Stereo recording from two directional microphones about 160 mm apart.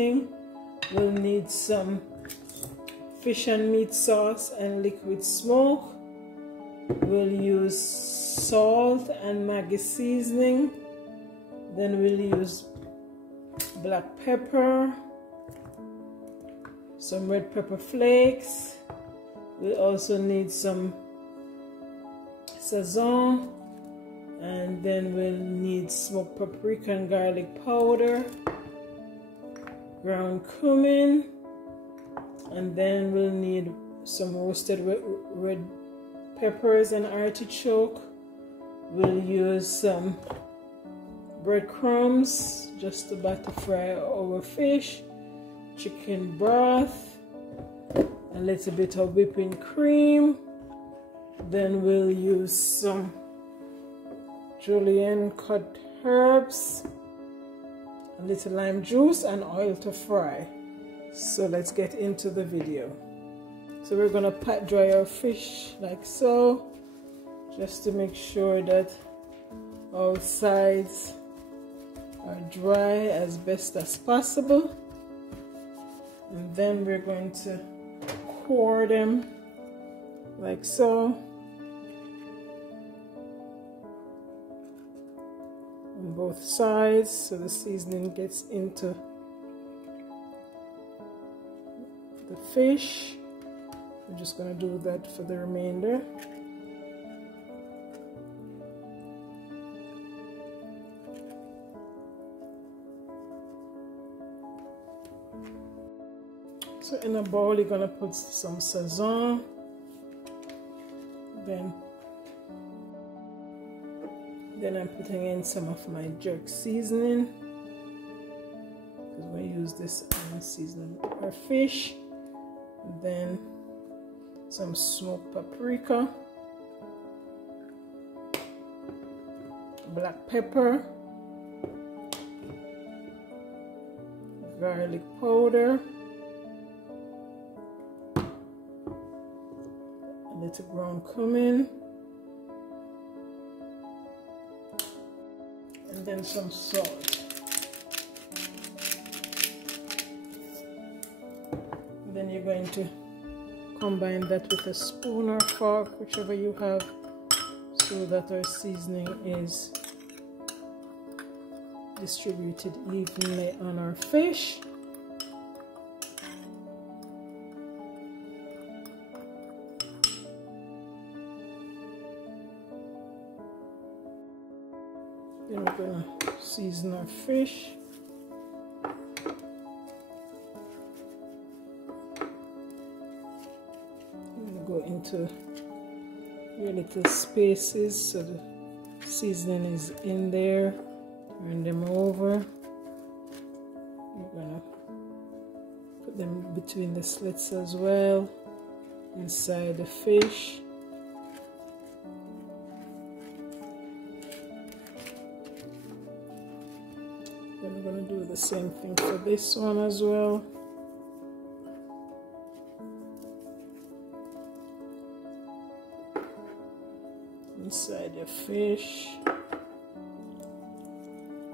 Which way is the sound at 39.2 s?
40° left (ahead or behind).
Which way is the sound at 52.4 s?
10° left (ahead or behind).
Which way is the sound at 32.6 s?
40° left (ahead or behind).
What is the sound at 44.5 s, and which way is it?
Speech, 40° left (ahead or behind).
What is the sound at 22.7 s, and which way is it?
Music, 50° left (ahead or behind).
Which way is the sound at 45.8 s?
45° left (ahead or behind).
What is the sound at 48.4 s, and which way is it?
Speech, 30° left (ahead or behind).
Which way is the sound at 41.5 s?
45° left (ahead or behind).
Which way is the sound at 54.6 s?
30° right (ahead or behind).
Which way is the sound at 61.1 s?
15° right (ahead or behind).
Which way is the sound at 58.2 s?
40° right (ahead or behind).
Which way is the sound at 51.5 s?
35° left (ahead or behind).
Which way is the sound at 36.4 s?
45° left (ahead or behind).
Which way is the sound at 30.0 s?
45° left (ahead or behind).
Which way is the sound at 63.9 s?
30° right (ahead or behind).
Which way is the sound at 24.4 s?
45° left (ahead or behind).